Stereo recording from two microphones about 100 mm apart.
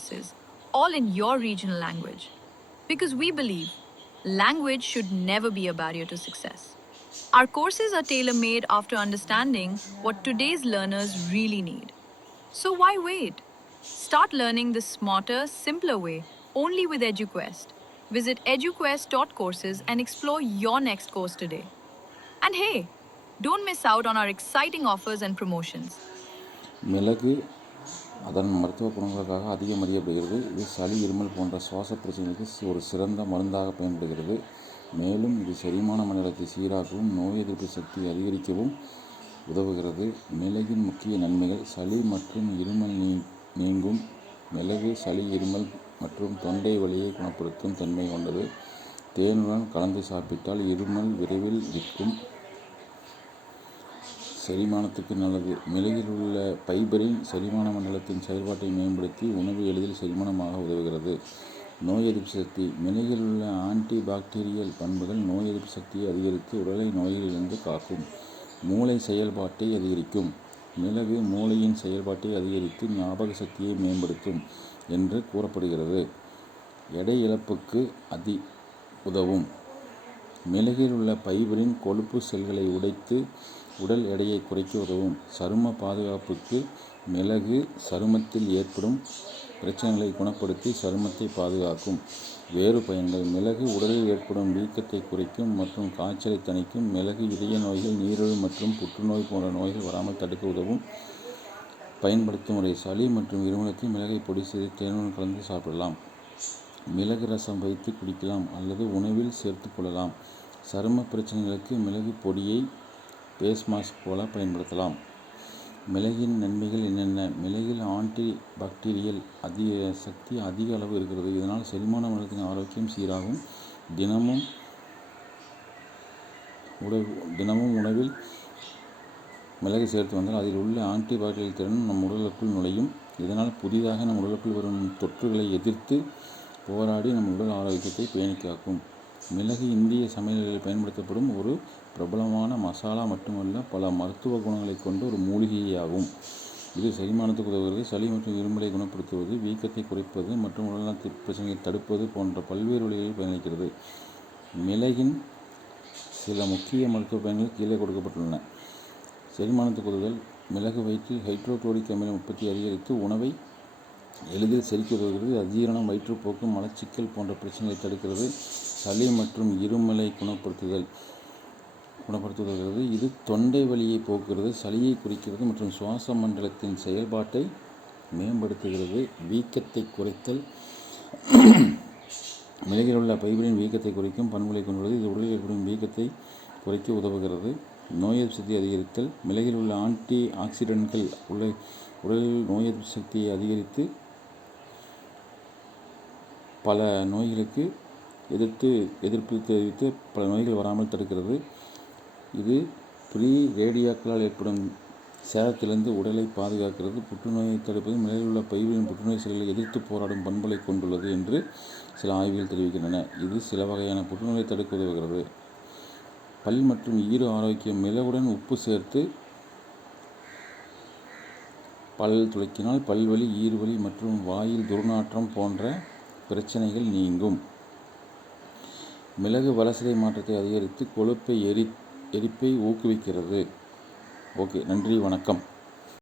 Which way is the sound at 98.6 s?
15° left (ahead or behind).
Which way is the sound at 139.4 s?
45° left (ahead or behind).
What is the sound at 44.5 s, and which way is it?
A man's voice, 40° left (ahead or behind).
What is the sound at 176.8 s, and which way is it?
Speech, 35° left (ahead or behind).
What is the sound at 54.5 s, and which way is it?
Speech, 45° left (ahead or behind).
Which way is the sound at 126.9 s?
45° left (ahead or behind).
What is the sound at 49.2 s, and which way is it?
Speech, 40° left (ahead or behind).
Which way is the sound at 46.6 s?
45° left (ahead or behind).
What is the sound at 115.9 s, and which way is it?
Speech, 45° left (ahead or behind).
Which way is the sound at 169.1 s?
35° left (ahead or behind).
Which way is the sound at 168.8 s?
55° left (ahead or behind).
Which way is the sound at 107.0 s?
50° left (ahead or behind).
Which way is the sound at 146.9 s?
40° left (ahead or behind).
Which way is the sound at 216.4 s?
45° left (ahead or behind).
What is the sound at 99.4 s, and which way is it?
Speech, 45° left (ahead or behind).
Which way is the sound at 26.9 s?
50° left (ahead or behind).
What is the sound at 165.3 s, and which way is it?
Speech, 45° left (ahead or behind).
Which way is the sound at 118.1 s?
45° left (ahead or behind).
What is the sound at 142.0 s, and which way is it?
Speech, 35° left (ahead or behind).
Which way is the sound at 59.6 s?
45° left (ahead or behind).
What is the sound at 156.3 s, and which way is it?
Speech, 50° left (ahead or behind).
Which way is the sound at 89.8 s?
50° left (ahead or behind).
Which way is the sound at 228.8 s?
50° left (ahead or behind).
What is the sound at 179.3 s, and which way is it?
Speech, 50° left (ahead or behind).